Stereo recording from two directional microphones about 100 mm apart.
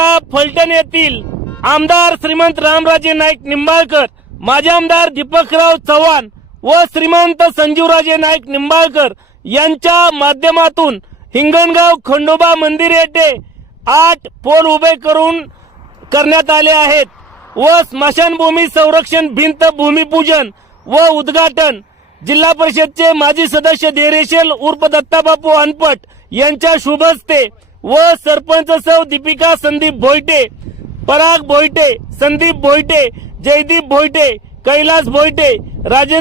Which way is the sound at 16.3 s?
35° right (ahead or behind).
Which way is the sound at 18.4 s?
25° right (ahead or behind).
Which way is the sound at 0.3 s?
20° right (ahead or behind).